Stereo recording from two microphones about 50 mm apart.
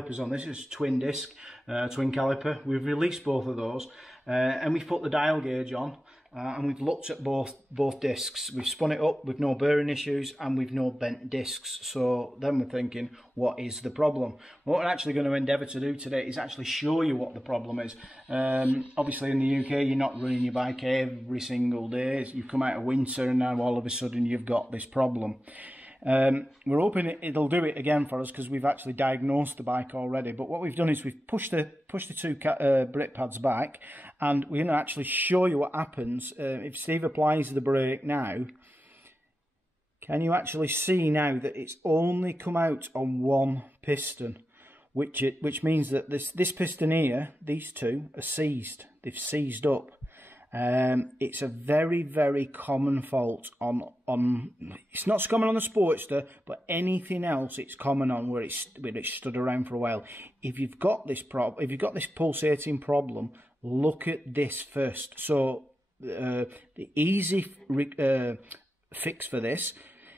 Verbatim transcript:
calipers on this. It's a twin disc, uh, twin caliper. We've released both of those uh, and we've put the dial gauge on uh, and we've looked at both both discs. We've spun it up with no bearing issues and we've no bent discs. So then we're thinking, what is the problem? What we're actually going to endeavour to do today is actually show you what the problem is. Um, obviously in the U K you're not running your bike every single day. You come out of winter and now all of a sudden you've got this problem. Um, we're hoping it'll do it again for us because we've actually diagnosed the bike already. But what we've done is we've pushed the pushed the two uh, brake pads back, and we're going to actually show you what happens uh, if Steve applies the brake now. Can you actually see now that it's only come out on one piston, which it which means that this this piston here, these two are seized. They've seized up. Um, it's a very, very common fault on, on, it's not so common on the Sportster, but anything else it's common on where it's, where it's stood around for a while. If you've got this prob, if you've got this pulsating problem, look at this first. So, uh, the easy uh, fix for this,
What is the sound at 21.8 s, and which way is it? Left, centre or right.
Speech, right.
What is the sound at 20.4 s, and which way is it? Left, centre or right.
Speech, centre.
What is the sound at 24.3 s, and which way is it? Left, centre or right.
Speech, right.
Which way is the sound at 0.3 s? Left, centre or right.
Centre.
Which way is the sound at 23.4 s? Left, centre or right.
Centre.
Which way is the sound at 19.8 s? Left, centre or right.
Centre.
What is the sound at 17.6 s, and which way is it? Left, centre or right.
Speech, centre.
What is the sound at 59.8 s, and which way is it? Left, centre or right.
Speech, right.